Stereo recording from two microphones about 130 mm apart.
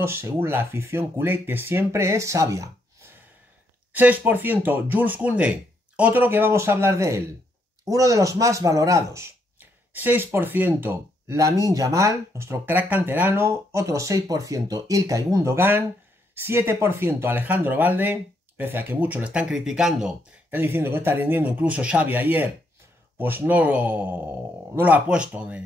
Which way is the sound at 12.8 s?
15° right (ahead or behind).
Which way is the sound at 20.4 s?
15° right (ahead or behind).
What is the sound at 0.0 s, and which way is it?
Speech, 20° right (ahead or behind).